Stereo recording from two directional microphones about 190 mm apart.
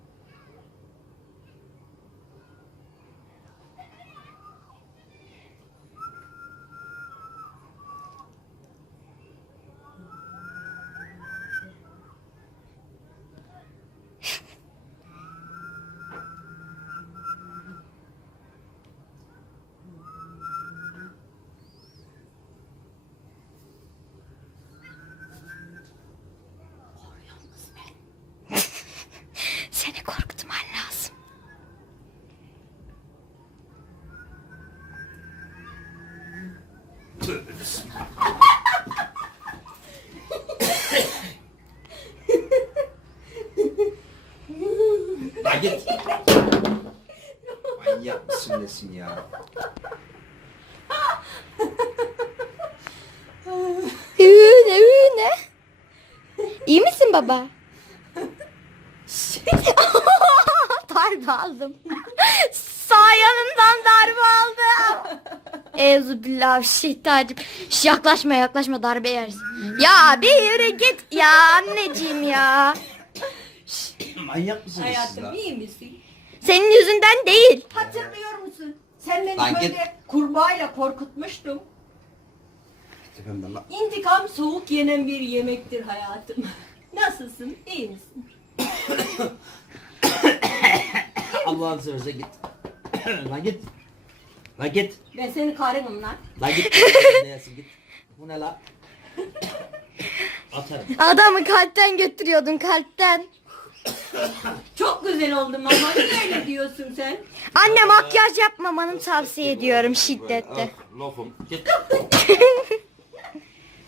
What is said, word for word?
Seni korkutman lazım. Tövbe bismillah. La git. Manyak mısın nesin ya? Hü ne hü ne? İyi misin baba? Darbe aldım. Sağ yanından darbe aldım. Euzubillahişşeytanirracim. Yaklaşma yaklaşma, darbe yersin. Ya bir yürü git ya anneciğim ya. Manyak mısın? Hayatım iyi misin? Senin yüzünden değil. Hatırlıyor musun? Sen beni lan böyle git. Kurbağayla korkutmuştun. İntikam soğuk yenen bir yemektir hayatım. Nasılsın? İyi misin? Allah'ın seversen git. Lan git. Lan git. Ben senin karınım lan. Lan git. Neyse git. Bu ne lan? Atarım. Adamı kalpten götürüyordun, kalpten. Çok güzel oldum ama niye öyle diyorsun sen? Anne makyaj yapmamanı tavsiye ediyorum şiddetle. Lafım. Git.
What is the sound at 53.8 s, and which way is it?
Speech, 20° right (ahead or behind).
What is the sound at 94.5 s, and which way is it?
Speech, centre (ahead or behind).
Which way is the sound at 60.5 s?
15° right (ahead or behind).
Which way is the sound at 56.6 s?
25° right (ahead or behind).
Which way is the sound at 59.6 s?
25° right (ahead or behind).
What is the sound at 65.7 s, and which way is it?
A woman's voice, 10° right (ahead or behind).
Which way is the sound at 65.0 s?
15° left (ahead or behind).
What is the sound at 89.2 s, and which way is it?
Cough, 20° left (ahead or behind).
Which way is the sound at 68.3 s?
Centre (ahead or behind).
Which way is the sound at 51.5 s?
15° right (ahead or behind).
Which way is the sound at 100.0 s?
10° right (ahead or behind).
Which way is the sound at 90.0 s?
5° left (ahead or behind).